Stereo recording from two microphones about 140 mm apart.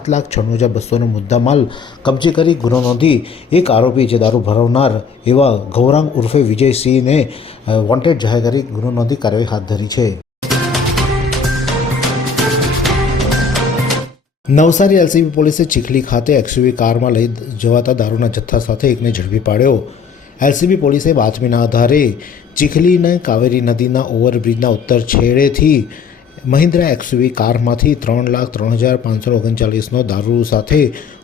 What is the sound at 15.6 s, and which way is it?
Speech, 75° left (ahead or behind).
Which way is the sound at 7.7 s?
35° left (ahead or behind).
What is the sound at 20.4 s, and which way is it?
A man's voice, 70° left (ahead or behind).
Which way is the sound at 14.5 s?
60° left (ahead or behind).